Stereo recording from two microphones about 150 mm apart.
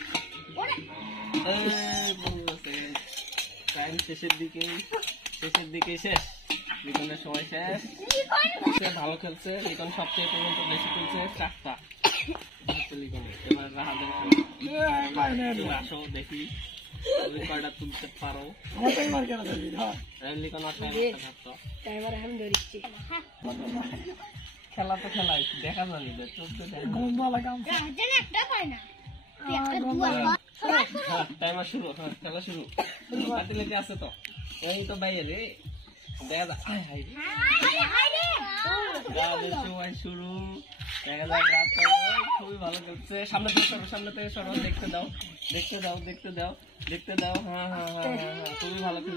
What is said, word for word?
Time শেষের দিকে শেষের দিকে শেষ লিটনের সময় শেষ ভালো খেলছে লিটন সবচেয়ে পর্যন্ত বেশি খেলছে চারটা লিটনের এবার রাহাদের আসো দেখি তুমি কয়টা তুলতে পারো লিটন খেলা তো খেলাই দেখা জানি টাইমার শুরু খেলা শুরু লেগে আছে তো এই তো বাইরে রে দেখা যাক সময় শুরু দেখা যাক রাত খুবই ভালো করছে সামনে থেকে সরো সামনে থেকে সরো দেখতে দাও দেখতে দাও দেখতে দাও দেখতে দাও হ্যাঁ হ্যাঁ হ্যাঁ হ্যাঁ খুবই ভালো।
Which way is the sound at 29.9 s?
40° left (ahead or behind).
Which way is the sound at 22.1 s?
60° right (ahead or behind).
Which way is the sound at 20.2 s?
35° left (ahead or behind).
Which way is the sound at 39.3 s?
30° left (ahead or behind).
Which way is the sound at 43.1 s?
30° left (ahead or behind).